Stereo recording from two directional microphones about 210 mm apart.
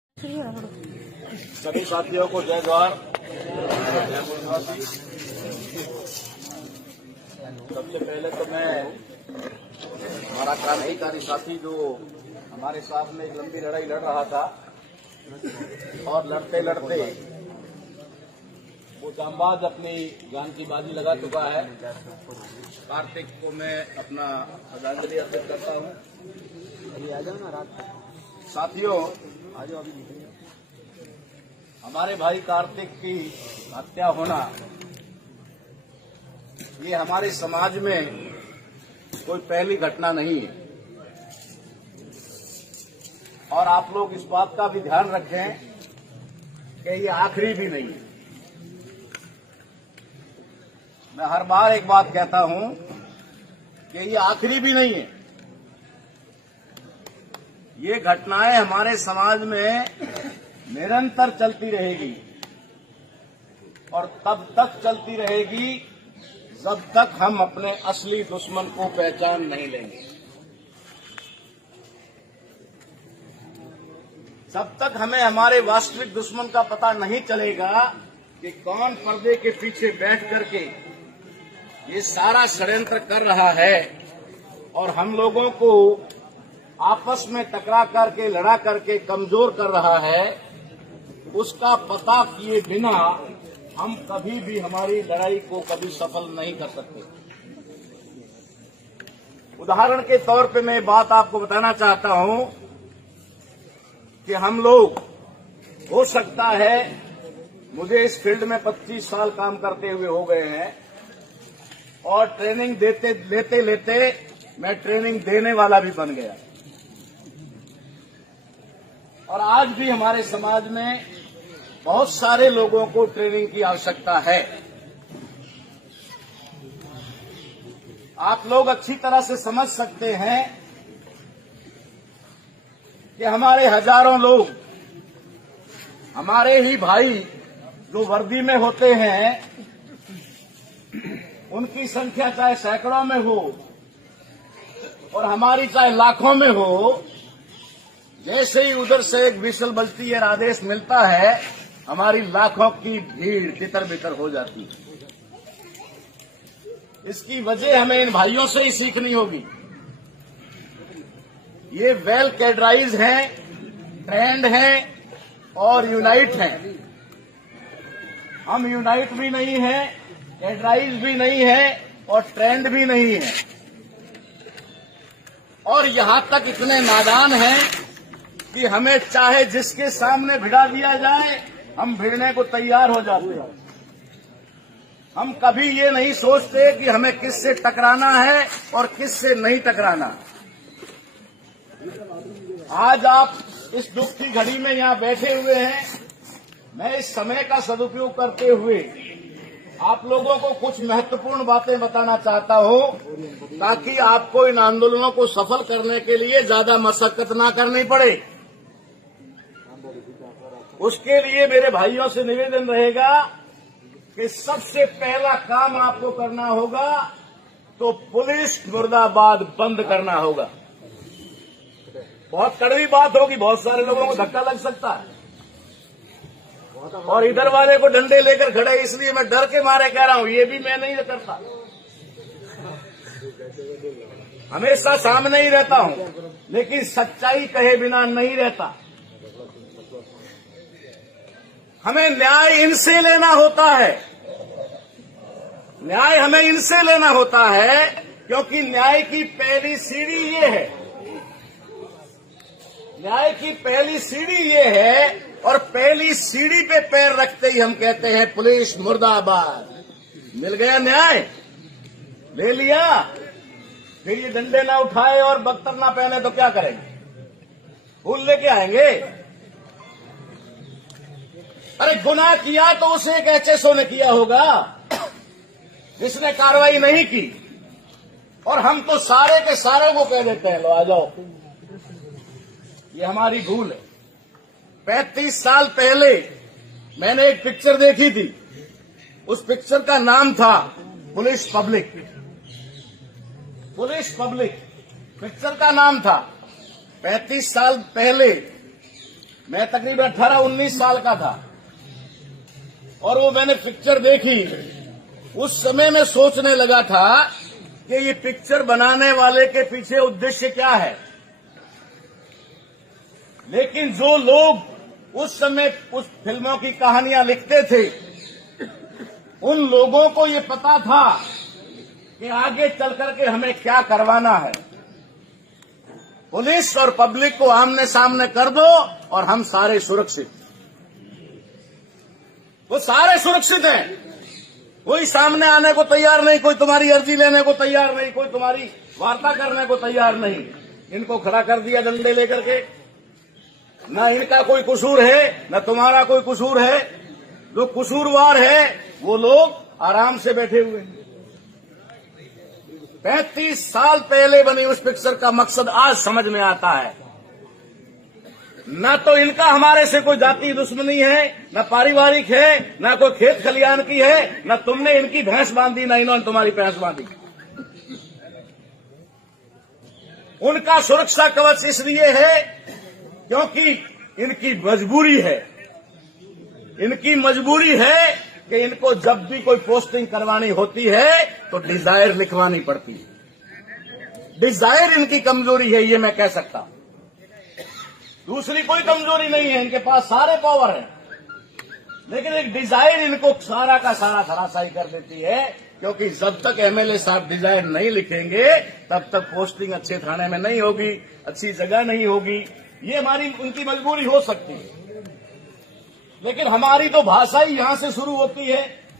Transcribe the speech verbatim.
सभी साथियों को जय जवाहर। सबसे पहले तो मैं हमारा क्रांतिकारी साथी जो हमारे साथ में एक लंबी लड़ाई लड़ रहा था और लड़ते लड़ते वो जांबाज अपनी जान की बाजी लगा चुका है। कार्तिक को मैं अपना श्रद्धांजलि अर्पित करता हूँ। साथियों, हमारे भाई कार्तिक की हत्या होना ये हमारे समाज में कोई पहली घटना नहीं है और आप लोग इस बात का भी ध्यान रखें कि ये आखिरी भी नहीं है। मैं हर बार एक बात कहता हूं कि ये आखिरी भी नहीं है। ये घटनाएं हमारे समाज में निरंतर चलती रहेगी और तब तक चलती रहेगी जब तक हम अपने असली दुश्मन को पहचान नहीं लेंगे। जब तक हमें हमारे वास्तविक दुश्मन का पता नहीं चलेगा कि कौन पर्दे के पीछे बैठ करके ये सारा षड्यंत्र कर रहा है और हम लोगों को आपस में टकरा करके लड़ा करके कमजोर कर रहा है, उसका पता किए बिना हम कभी भी हमारी लड़ाई को कभी सफल नहीं कर सकते। उदाहरण के तौर पे मैं बात आपको बताना चाहता हूं कि हम लोग, हो सकता है मुझे इस फील्ड में पच्चीस साल काम करते हुए हो गए हैं और ट्रेनिंग देते लेते लेते मैं ट्रेनिंग देने वाला भी बन गया और आज भी हमारे समाज में बहुत सारे लोगों को ट्रेनिंग की आवश्यकता है। आप लोग अच्छी तरह से समझ सकते हैं कि हमारे हजारों लोग, हमारे ही भाई जो वर्दी में होते हैं, उनकी संख्या चाहे सैकड़ों में हो और हमारी चाहे लाखों में हो, जैसे ही उधर से एक विशल बजती है, आदेश मिलता है, हमारी लाखों की भीड़ तितर बितर हो जाती है। इसकी वजह हमें इन भाइयों से ही सीखनी होगी। ये वेल कैडराइज हैं, ट्रेंड हैं और यूनाइट हैं। हम यूनाइट भी नहीं हैं, कैडराइज भी नहीं हैं और ट्रेंड भी नहीं है और यहां तक इतने नादान हैं कि हमें चाहे जिसके सामने भिड़ा दिया जाए, हम भिड़ने को तैयार हो जाते हैं। हम कभी ये नहीं सोचते कि हमें किससे टकराना है और किससे नहीं टकराना। आज आप इस दुख की घड़ी में यहां बैठे हुए हैं। मैं इस समय का सदुपयोग करते हुए आप लोगों को कुछ महत्वपूर्ण बातें बताना चाहता हूं ताकि आपको इन आंदोलनों को सफल करने के लिए ज्यादा मशक्कत ना करनी पड़े। उसके लिए मेरे भाइयों से निवेदन रहेगा कि सबसे पहला काम आपको करना होगा तो पुलिस मुर्दाबाद बंद करना होगा। बहुत कड़वी बात होगी, बहुत सारे लोगों को धक्का लग सकता है, और इधर वाले को डंडे लेकर खड़े, इसलिए मैं डर के मारे कह रहा हूं, ये भी मैं नहीं करता, हमेशा सामने ही रहता हूं, लेकिन सच्चाई कहे बिना नहीं रहता। हमें न्याय इनसे लेना होता है, न्याय हमें इनसे लेना होता है, क्योंकि न्याय की पहली सीढ़ी ये है, न्याय की पहली सीढ़ी ये है, और पहली सीढ़ी पे पैर रखते ही हम कहते हैं पुलिस मुर्दाबाद। मिल गया न्याय, ले लिया, फिर ये डंडे ना उठाए और बख्तर ना पहने तो क्या करेंगे? फूल लेके आएंगे? अरे गुनाह किया तो उसे एक एचएसओ ने किया होगा जिसने कार्रवाई नहीं की, और हम तो सारे के सारे को कह देते हैं लो आ जाओ। ये हमारी भूल है। पैंतीस साल पहले मैंने एक पिक्चर देखी थी, उस पिक्चर का नाम था police public, police public picture का नाम था। पैंतीस साल पहले मैं तकरीबन अठारह उन्नीस साल का था, और वो मैंने पिक्चर देखी। उस समय मैं सोचने लगा था कि ये पिक्चर बनाने वाले के पीछे उद्देश्य क्या है, लेकिन जो लोग उस समय उस फिल्मों की कहानियां लिखते थे, उन लोगों को ये पता था कि आगे चल करके हमें क्या करवाना है। पुलिस और पब्लिक को आमने सामने कर दो और हम सारे सुरक्षित, वो सारे सुरक्षित हैं। कोई सामने आने को तैयार नहीं, कोई तुम्हारी अर्जी लेने को तैयार नहीं, कोई तुम्हारी वार्ता करने को तैयार नहीं। इनको खड़ा कर दिया डंडे लेकर के, न इनका कोई कसूर है न तुम्हारा कोई कसूर है, जो कसूरवार है वो लोग आराम से बैठे हुए हैं। पैंतीस साल पहले बनी उस पिक्चर का मकसद आज समझ में आता है। न तो इनका हमारे से कोई जाति दुश्मनी है, न पारिवारिक है, न कोई खेत खलियान की है, न तुमने इनकी भैंस बांधी न इन्होंने तुम्हारी भैंस बांधी। उनका सुरक्षा कवच इसलिए है क्योंकि इनकी मजबूरी है, इनकी मजबूरी है कि इनको जब भी कोई पोस्टिंग करवानी होती है तो डिजायर लिखवानी पड़ती है। डिजायर इनकी कमजोरी है, ये मैं कह सकता हूं। दूसरी कोई कमजोरी नहीं है, इनके पास सारे पावर हैं, लेकिन एक डिजायर इनको सारा का सारा धराशायी कर देती है, क्योंकि जब तक एमएलए साहब डिजायर नहीं लिखेंगे तब तक पोस्टिंग अच्छे थाने में नहीं होगी, अच्छी जगह नहीं होगी। ये हमारी उनकी मजबूरी हो सकती है, लेकिन हमारी तो भाषा ही यहां से शुरू होती है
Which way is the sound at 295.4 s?
15° right (ahead or behind).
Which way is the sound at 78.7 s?
40° right (ahead or behind).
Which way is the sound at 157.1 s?
20° right (ahead or behind).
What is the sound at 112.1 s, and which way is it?
A man's voice, 15° right (ahead or behind).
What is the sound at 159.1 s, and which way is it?
A man's voice, 20° right (ahead or behind).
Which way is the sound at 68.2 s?
25° right (ahead or behind).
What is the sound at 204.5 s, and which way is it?
A man's voice, 20° right (ahead or behind).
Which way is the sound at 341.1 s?
15° right (ahead or behind).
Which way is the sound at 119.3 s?
20° right (ahead or behind).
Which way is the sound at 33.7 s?
10° right (ahead or behind).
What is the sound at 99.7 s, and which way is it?
A man's voice, 10° right (ahead or behind).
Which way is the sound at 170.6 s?
20° right (ahead or behind).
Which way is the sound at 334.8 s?
15° right (ahead or behind).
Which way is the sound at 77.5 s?
25° right (ahead or behind).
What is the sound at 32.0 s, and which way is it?
A man's voice, 20° right (ahead or behind).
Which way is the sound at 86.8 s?
20° right (ahead or behind).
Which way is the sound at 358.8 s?
15° right (ahead or behind).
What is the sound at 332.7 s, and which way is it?
A man's voice, 15° right (ahead or behind).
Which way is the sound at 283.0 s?
20° right (ahead or behind).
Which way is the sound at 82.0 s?
50° right (ahead or behind).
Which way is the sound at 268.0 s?
15° right (ahead or behind).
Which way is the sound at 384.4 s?
15° right (ahead or behind).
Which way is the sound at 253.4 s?
15° right (ahead or behind).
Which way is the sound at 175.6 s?
20° right (ahead or behind).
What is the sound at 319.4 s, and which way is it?
A man's voice, 20° right (ahead or behind).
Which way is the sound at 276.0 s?
20° right (ahead or behind).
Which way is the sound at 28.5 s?
15° right (ahead or behind).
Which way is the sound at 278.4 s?
15° right (ahead or behind).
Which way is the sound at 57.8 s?
10° right (ahead or behind).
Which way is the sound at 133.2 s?
15° right (ahead or behind).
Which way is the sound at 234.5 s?
10° right (ahead or behind).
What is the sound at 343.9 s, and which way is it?
A man's voice, 15° right (ahead or behind).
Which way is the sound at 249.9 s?
10° right (ahead or behind).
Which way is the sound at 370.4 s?
10° right (ahead or behind).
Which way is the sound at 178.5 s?
15° right (ahead or behind).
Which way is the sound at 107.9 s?
15° right (ahead or behind).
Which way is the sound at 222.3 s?
10° right (ahead or behind).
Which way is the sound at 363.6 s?
10° right (ahead or behind).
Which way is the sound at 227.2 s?
10° right (ahead or behind).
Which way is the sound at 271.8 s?
15° right (ahead or behind).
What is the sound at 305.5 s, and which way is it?
A man's voice, 20° right (ahead or behind).